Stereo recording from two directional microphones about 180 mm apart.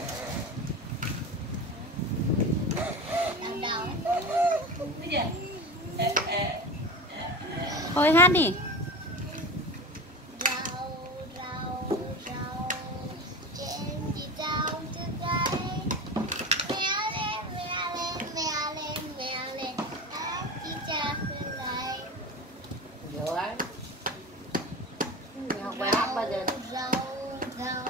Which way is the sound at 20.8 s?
25° right (ahead or behind).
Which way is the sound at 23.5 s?
50° right (ahead or behind).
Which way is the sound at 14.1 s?
25° right (ahead or behind).